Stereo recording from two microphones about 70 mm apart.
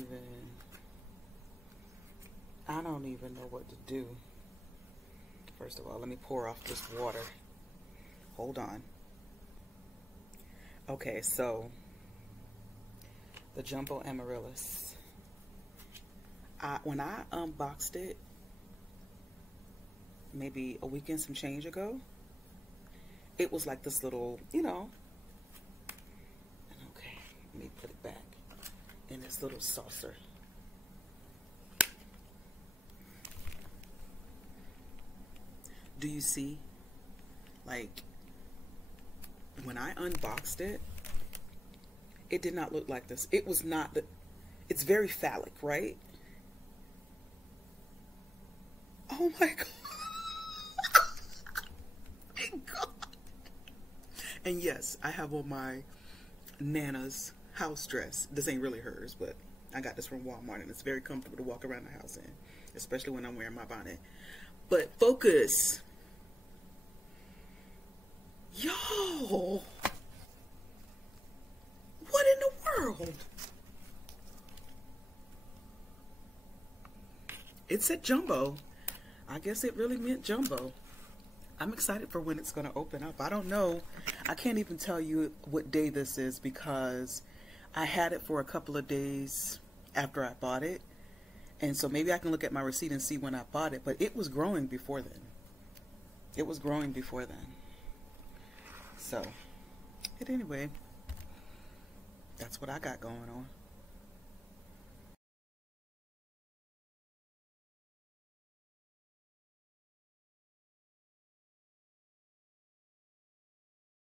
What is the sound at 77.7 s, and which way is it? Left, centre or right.
Speech, centre.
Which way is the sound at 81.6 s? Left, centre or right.
Centre.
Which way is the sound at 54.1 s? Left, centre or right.
Centre.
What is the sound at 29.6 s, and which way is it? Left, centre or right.
Speech, centre.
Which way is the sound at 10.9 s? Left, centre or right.
Centre.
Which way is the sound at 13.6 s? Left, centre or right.
Centre.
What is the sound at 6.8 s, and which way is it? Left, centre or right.
Speech, right.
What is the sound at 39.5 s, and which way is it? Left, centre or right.
Speech, centre.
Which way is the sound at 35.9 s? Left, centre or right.
Centre.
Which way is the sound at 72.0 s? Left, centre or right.
Centre.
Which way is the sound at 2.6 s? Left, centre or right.
Centre.